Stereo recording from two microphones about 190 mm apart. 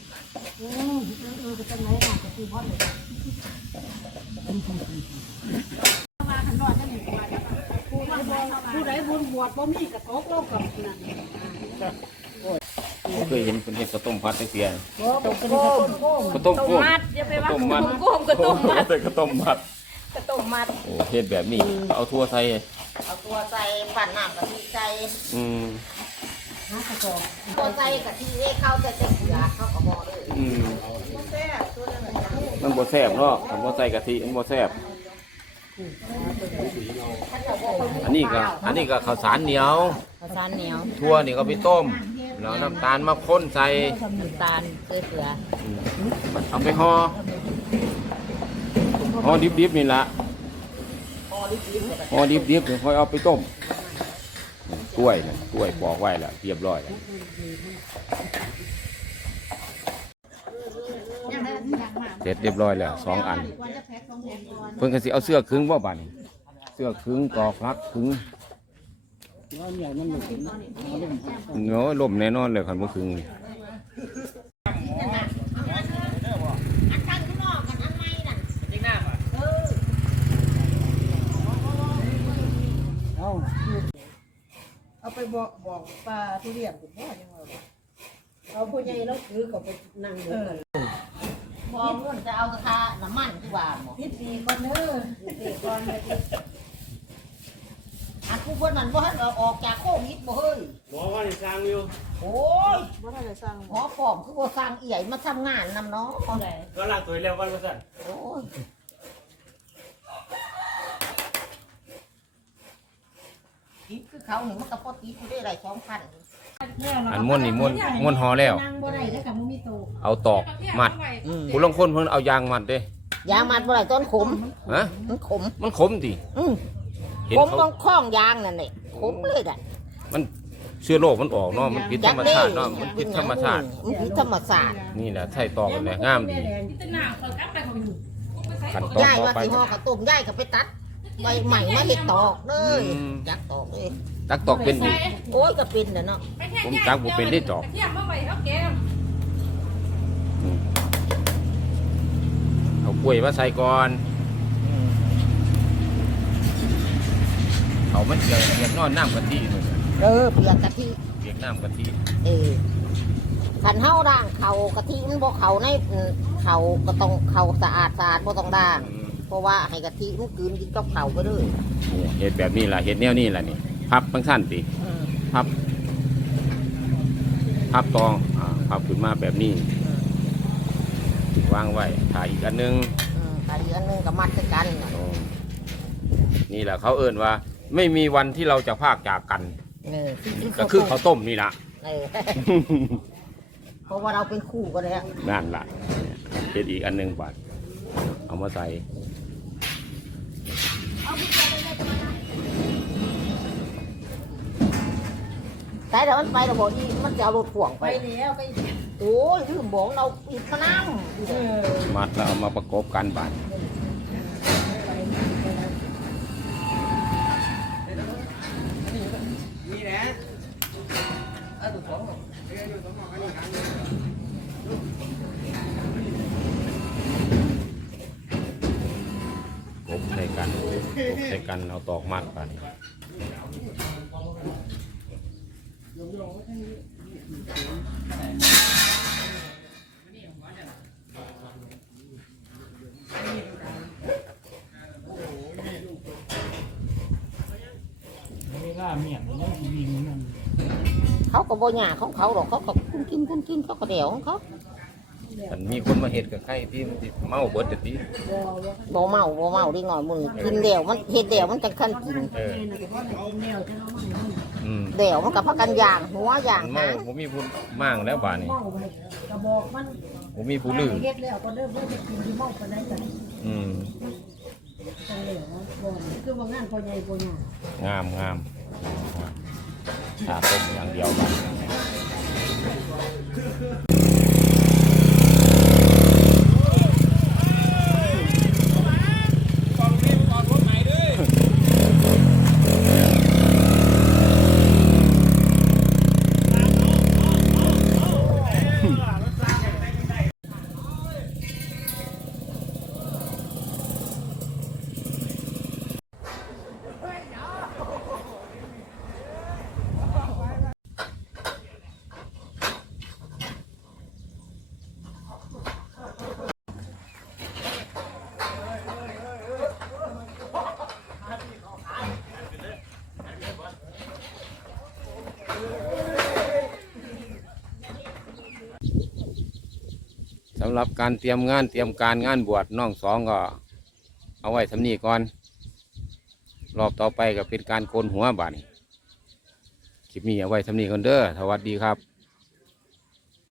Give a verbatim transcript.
อืมเออเออจะไหนหนักกับตีพอดเลยมาขันรอดจะหนีกว่าผู้ใดบุญบวชบ่มีกระทบโลกกับนั่นเคยเห็นคนเห็นข้าวต้มพัดตะเกียงข้าวต้มข้าวต้มมัดอย่าไปว่าข้าวต้มมัดข้าวต้มมัดข้าวต้มมัดข้าวต้มมัดโอ้เฮ็ดแบบนี้เอาทั่วใส่เอาทั่วใส่ปั่นน้ำกะทิใส่อืมตัวใส่กะทิเข้าจะจะเกลือเข้ากระบอกเลยอืมมันบ่แซ่บเนาะผมบ่ใส่กะทิมันบ่แซ่บอันนี้ก็อันนี้ก็ข้าวสารเหนียวข้าวสารเหนียวทั่วนี่ก็ไปต้มแล้วน้ำตาลมาข้นใส่น้ำตาลเกลือเอาไปห่อห่อดิบๆนี่ละห่อดิบๆค่อยเอาไปต้มกล้วยนะกล้วยปอกไว้แล้วเรียบร้อยแล้วเสร็จเรียบร้อยแล้วสองอันเพิ่นก็สิเอาเสื้อครึ่งว่าบ้านนี้เสื้อครึ่งกอกพักครึ่งเนาะล่มแน่นอนเลยคันบ่ครึ่งเอาไปบอกบอกปลาทุเรียนผมว่ายังไงเอาผู้ใหญ่แล้วถือเขาไปนั่งดูกันพอเพื่อนจะเอากระทะน้ำมันดีกว่าหมอพิษดีก่อนเด้อพิษดีก่อนเลยอันผู้คนนั้นว่าเราออกจากโค้งนิดบ่เฮ้ยหมอว่าจะสร้างอยู่โอ้ยว่าจะสร้างหมอปลอมคือว่าสร้างเอี่ยมาทำงานนำเนาะก็หลักตัวเร็วกันมาสั่นโอ้ยคือเขาหนึ่งมันกระป๋อตีเขาได้ไรสองพันอันม้วนนี่ม้วนม้วนห่อแล้วเอาตอกมัดผู้ลงคนเพิ่งเอายางมัดเด้ยางมัดเมื่อไรต้นขมฮะมันขมมันขมดิขมตรงข้องยางนั่นแหละขมเลยอ่ะมันเชื้อโรคมันออกเนาะมันพิษธรรมชาติเนาะมันพิษธรรมชาติมันพิษธรรมชาตินี่แหละใช่ตอกกันแหละงามดีขันตอกต่อไปห่อกระตุ่มย่ายกับไปตัดใบใหม่มาเห็ดตอกเลยจักตอกเลยจักตอกเป็นดิโอ้ยก็เป็นเนาะผมจักผมเป็นได้ตอกเอากล้วยมาใส่ก่อนเอามันเกลือเปียกนอนน้ำกะทิเออเปียกกะทิเปียกน้ำกะทิเออขันเท้าด่างเขากะทิมันบ่เขาในเขาก็ต้องเขาสะอาดสะอาดบ่ต้องด่างเพราะว่าให้กะทิมันกืนกินกับเขาไปเลยเห็ดแบบนี้แหละเห็ดแนวนี้แหละนี่พับทั้งสั้นตีพับพับตองอ่าพับขึ้นมาแบบนี้วางไว้ถ่ายอีกอันนึงถ่ายอีกอันนึงกับมัดกัน นี่แหละเขาเอิ้นว่าไม่มีวันที่เราจะพากจากกันก็คือข้าวต้มนี่นะเพราะว่าเราเป็นคู่กันแล้วนั่นแหละเป็นอีกอันหนึ่งบาทเอามาใส่ใส่แต่มันไปเราบอกอีมันจะเอารถพ่วงไปแล้วไปโอ้ยถือบอกเราอีกขนาดมัดแล้วเอามาประกบกันบาทนี่แหละกบใส่กันกบใส่กันเอาตอกมัดกันเขาก็บ่หยาของเขาหรอกเขาก็คุ้นกินคุ้นกินเขาก็เดี่ยวของเขามันมีคนมาเห็ดกับใครที่เมาเบิดจะตีบ่เมาบ่เมาได้หน่อยมือกินเดี่ยวมันเห็ดเดี่ยวมันจะขั้นกินเดี่ยวมันกับพักกันอย่างหัวอย่างหางผมมีผู้มั่งแล้วบ้านนี้ผมมีผู้ลื่นอืมคือว่างานพอใหญ่พอใหญ่งามงามชาต้มอย่างเดียวกันสำหรับการเตรียมงานเตรียมการงานบวชน้องสองก็เอาไว้สำนีก่อนรอบต่อไปก็เป็นการโกนหัวบั่นคลิปนี้เอาไว้สำนีก่อนเด้อสวัสดีครับ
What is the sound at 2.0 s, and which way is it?
Speech, 45° right (ahead or behind).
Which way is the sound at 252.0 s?
30° right (ahead or behind).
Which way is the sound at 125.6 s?
Centre (ahead or behind).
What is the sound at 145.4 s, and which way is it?
Speech, 60° right (ahead or behind).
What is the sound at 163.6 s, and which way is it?
Speech, 30° right (ahead or behind).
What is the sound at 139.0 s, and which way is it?
Speech, 55° right (ahead or behind).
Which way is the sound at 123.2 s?
25° right (ahead or behind).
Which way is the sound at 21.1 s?
5° left (ahead or behind).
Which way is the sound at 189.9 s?
50° right (ahead or behind).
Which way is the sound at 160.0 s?
35° right (ahead or behind).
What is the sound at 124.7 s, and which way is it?
Speech, centre (ahead or behind).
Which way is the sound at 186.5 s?
Centre (ahead or behind).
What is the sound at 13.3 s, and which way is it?
Speech, 5° left (ahead or behind).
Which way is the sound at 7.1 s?
45° left (ahead or behind).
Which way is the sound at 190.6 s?
Centre (ahead or behind).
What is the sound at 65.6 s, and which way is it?
Speech, 15° left (ahead or behind).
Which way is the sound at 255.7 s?
10° left (ahead or behind).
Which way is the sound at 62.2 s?
5° left (ahead or behind).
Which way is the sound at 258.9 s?
25° right (ahead or behind).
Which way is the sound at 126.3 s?
25° right (ahead or behind).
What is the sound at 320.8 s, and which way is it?
Chicken, centre (ahead or behind).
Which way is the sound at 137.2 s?
45° left (ahead or behind).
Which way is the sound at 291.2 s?
5° left (ahead or behind).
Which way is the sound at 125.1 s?
20° right (ahead or behind).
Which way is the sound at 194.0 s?
5° left (ahead or behind).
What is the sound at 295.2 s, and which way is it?
Vehicle, 15° left (ahead or behind).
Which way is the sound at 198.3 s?
5° left (ahead or behind).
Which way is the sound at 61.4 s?
50° left (ahead or behind).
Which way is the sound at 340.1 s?
5° left (ahead or behind).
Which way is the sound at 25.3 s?
5° left (ahead or behind).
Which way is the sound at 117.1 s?
Centre (ahead or behind).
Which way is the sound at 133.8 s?
30° right (ahead or behind).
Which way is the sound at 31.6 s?
30° left (ahead or behind).